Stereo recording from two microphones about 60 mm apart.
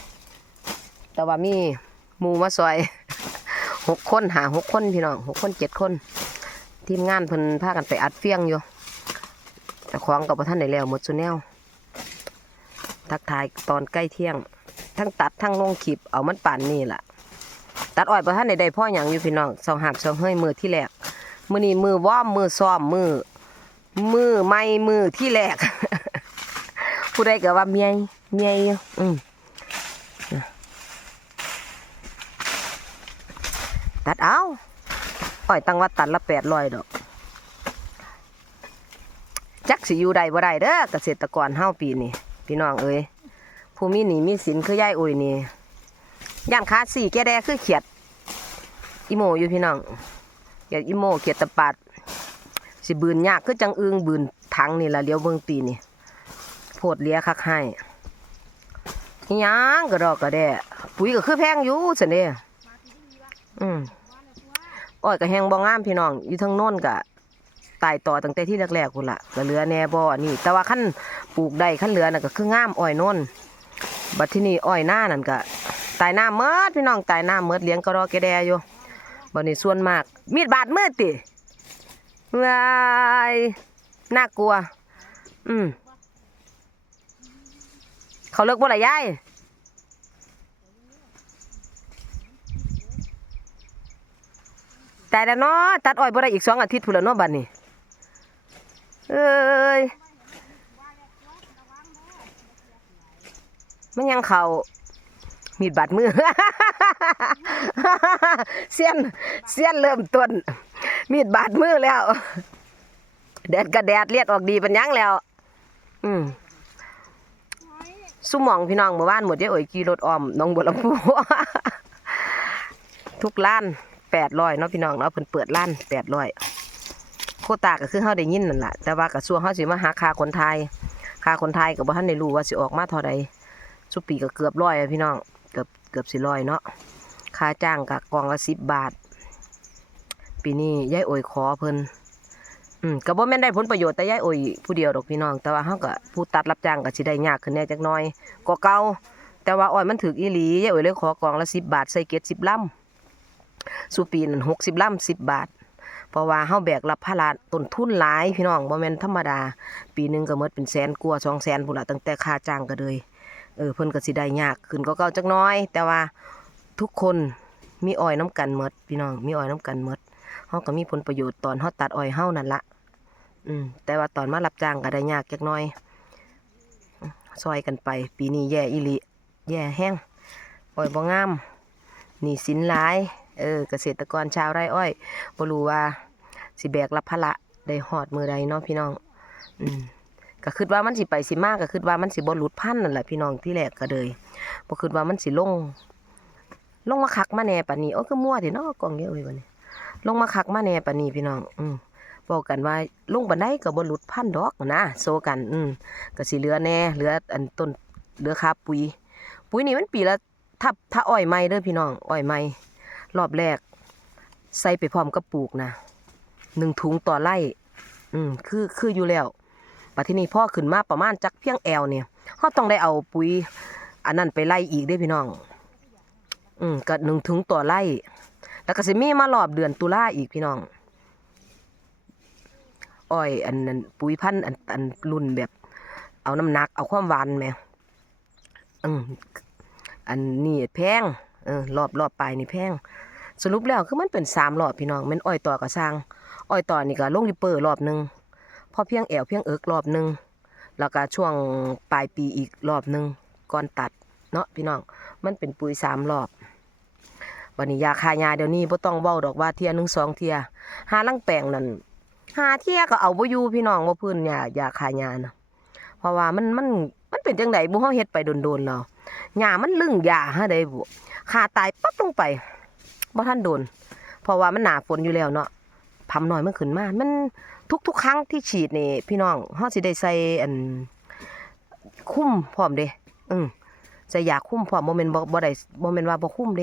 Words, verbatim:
แต่ว่ามีหมู่มาซอยหกคนหาหกคนพี่น้องหกคนเจ็ดคนทีมงานเพิ่นพากันไปอัดเฟี้ยงอยู่แต่ของกับท่านได้แล้วหมดสุดแนวทักทายตอนใกล้เที่ยงทั้งตัดทั้งลงคลิปเอามันป่านนี่แหละตัดอ้อยประท่านได้ได้พ่ออย่างอยู่พี่น้องเสาหับเสาเฮ้ยมือที่แรกมือนี่มือว่อมมือซ้อมมือมือไม่มือที่แรก ผู้ใดก็ว่าเมียเมียอืมตัดเอาอ้อยตั้งว่าตัดละแปดร้อยดอกจักสิอยู่ใดบ่ได้เด้อเกษตรกรเฮาปีนี้พี่น้องเอ้ยผู้มีหนี้มีสินคือยายอุ้ยนี่ย่านค้าสี่แก่แดคือเขียดอีโมอยู่พี่น้องเขียดอีโมเขียดตะปัดสิบืนยากคือจังอึงบืนทังนี่ละเลี้ยวเบิ่งปีนี่โพดเลี้ยคักให้ยังกระดอกกระแดปุ๋ยก็คือแพงอยู่สิเด้อืมอ้อยก็แห้งบ่งามพี่น้องอยู่ทางโน้นก็ตายต่อตั้งแต่ที่แรกๆกูละก็เหลือแน่บ่นี่แต่ว่าขั้นปลูกได้ขั้นเหลือน่ะก็คืองามอ้อยโน้นบัดที่นี่อ้อยหน้านั่นก็ตายหน้าเมิดพี่น้องตายหน้าเมิดเลี้ยงกระดอกกระแดอยู่บัดนี้ส่วนมากมีดบาดมืดติวายน่ากลัวอืมเขาเลิกบ่ล่ะยายแต่แล้วเนาะตัดอ้อยบ่ได้อีกสองอาทิตย์พุ่นแล้วเนาะบัดนี้เอ้ยมันยังเขามีดบาดมือ เสี้ยนเสี้ยนเริ่มต้นมีดบาดมือแล้วแดดกระแดดเลียดออกดีเป็นยังแล้วอืมสุ่มหมองพี่น้องเมื่อวานหมดเยอะโอ้ยขี่รถอ้อมน้องบัวลำพู ทุกล้านแปดร้อยเนาะพี่น้องเนาะเพิ่นเปิดล้านแปดร้อยโคตาก็คือเฮาได้ยินนั่นแหละแต่ว่ากระทรวงเฮาสิมาหาค่าคนไทยค่าคนไทยก็บ่ทันได้รู้ว่าสิออกมาเท่าใดสุปีก็เกือบร้อยพี่น้องเกือบเกือบสิร้อยเนาะค่าจ้างก็กองละสิบบาทปีนี้ยายโอยขอเพิ่นอืมก็บ่แม่นได้ผลประโยชน์แต่ยายโอยผู้เดียวดอกพี่น้องแต่ว่าเฮาก็ผู้ตัดรับจ้างก็สิได้ยากขึ้นแน่จักหน่อยกว่าเก่าแต่ว่าอ้อยมันถึกอีหลียายโอยเลยขอกองละสิบบาทใส่เกตสิบลำสุปีนั่นหกสิบลำสิบบาทเพราะว่าเฮาแบกรับภาระต้นทุนหลายพี่น้องบ่แม่นธรรมดาปีนึงก็หมดเป็นแสนกว่าสองแสนพุ่นล่ะตั้งแต่ค่าจ้างก็เลยเออเพิ่นก็สิได้ยากขึ้นกว่าเก่าจักหน่อยแต่ว่าทุกคนมีอ้อยน้ำกันหมดพี่น้องมีอ้อยน้ำกันหมดเฮาก็มีผลประโยชน์ตอนเฮาตัดอ้อยเฮานั่นละอืมแต่ว่าตอนมารับจ้างก็ได้ยากจักหน่อยซอยกันไปปีนี้แย่อีหลีแย่แห้งอ้อยบ่งามหนี้สินหลายเออเกษตรกรชาวไร่อ้อยบ่รู้ว่าสิแบกรับภาระได้ฮอดมื้อใดเนาะพี่น้องอืมก็คิดว่ามันสิไปสิมาก็คิดว่ามันสิบ่หลุดพันนั่นแหละพี่น้องที่แรกก็เลยบ่คิดว่ามันสิลงลงมาคักมาแน่ปานนี้โอ้คือมั่วติเนาะกล่องเยอะเลยบัดนี้ลงมาคักมาแน่ปานนี้พี่น้องอืมบอกกันว่าลงบันไดก็บ่หลุดพันดอกนะโซกันอืมก็สิเหลือแน่เหลืออันต้นเหลือค่าปุ๋ยปุ๋ยนี่มันปีละถ้าถ้าอ้อยใหม่เด้อพี่น้องอ้อยใหม่รอบแรกใส่ไปพร้อมกับปลูกนะหนึ่งถุงต่อไร่อืมคือคืออยู่แล้วปัจจุบันพ่อขึ้นมาประมาณจักเพียงแอลเนี่ยเขาต้องได้เอาปุ๋ยอันนั้นไปไล่อีกได้พี่น้องอืมก็หนึ่งถุงต่อไร่แล้วก็สิมีมารอบเดือนตุลาอีกพี่น้องอ้อยอันนั้นปุ๋ยพันธุ์อันอันรุ่นแบบเอาน้ำหนักเอาความหวานแม่อืมอันนี้แพงเออรอบรอบปลายนี่แพงสรุปแล้วคือมันเป็นสามรอบพี่น้องมันอ้อยต่อกับสร้างอ้อยต่อนี่ก็ลงดิเปอร์รอบนึงพอเพียงแอวเพียงเอิกรอบนึงแล้วก็ช่วงปลายปีอีกรอบนึงก่อนตัดเนาะพี่น้องมันเป็นปุ๋ยสามรอบวันนี้ยาคายาเดี๋ยวนี้บ่ต้องเว้าดอกว่าเทียหนึ่งสองเทียหาลังแปลงนั่นหาเทียก็เอาบ่อยู่พี่น้องว่าพื้นยายาคายานะเพราะว่ามันมันมันเป็นจังไดบ่เฮาเฮ็ดไปโดนๆแล้วหญ้ามันลึงยาเฮาได้บ่ขาตายปั๊บลงไปบ่ทันโดนเพราะว่ามันหนาฝนอยู่แล้วเนาะพำน้อยมันขึ้นมามันทุกๆครั้งที่ฉีดนี่พี่น้องเฮาสิได้ใส่อันคุ้มพร้อมเด้อือใส่ยาคุ้มพร้อมบ่แม่นบ่บ่ได้บ่แม่นว่าบ่คุ้มเด้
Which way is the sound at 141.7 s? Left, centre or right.
Left.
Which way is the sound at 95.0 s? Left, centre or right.
Left.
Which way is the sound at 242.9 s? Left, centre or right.
Left.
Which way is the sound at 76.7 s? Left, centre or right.
Left.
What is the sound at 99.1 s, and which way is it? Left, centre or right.
Speech, left.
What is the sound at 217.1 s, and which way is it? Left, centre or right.
Speech, left.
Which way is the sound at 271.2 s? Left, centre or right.
Left.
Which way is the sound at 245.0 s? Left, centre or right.
Left.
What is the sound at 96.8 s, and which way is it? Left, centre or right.
Speech, left.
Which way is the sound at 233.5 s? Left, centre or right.
Left.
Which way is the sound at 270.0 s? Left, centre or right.
Left.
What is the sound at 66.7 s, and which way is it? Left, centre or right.
Speech, left.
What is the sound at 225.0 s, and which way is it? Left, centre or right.
Speech, left.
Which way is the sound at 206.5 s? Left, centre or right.
Left.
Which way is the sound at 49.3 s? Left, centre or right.
Left.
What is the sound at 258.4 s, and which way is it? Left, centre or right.
Speech, left.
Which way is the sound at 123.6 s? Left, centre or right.
Left.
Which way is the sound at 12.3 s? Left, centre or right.
Centre.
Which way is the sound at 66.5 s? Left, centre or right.
Left.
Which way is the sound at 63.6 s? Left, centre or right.
Left.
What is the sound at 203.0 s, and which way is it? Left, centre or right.
Speech, left.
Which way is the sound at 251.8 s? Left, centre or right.
Left.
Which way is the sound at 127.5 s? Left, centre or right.
Centre.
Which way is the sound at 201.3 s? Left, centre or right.
Left.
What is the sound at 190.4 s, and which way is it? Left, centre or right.
Speech, centre.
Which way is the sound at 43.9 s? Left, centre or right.
Left.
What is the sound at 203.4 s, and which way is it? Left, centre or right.
Speech, left.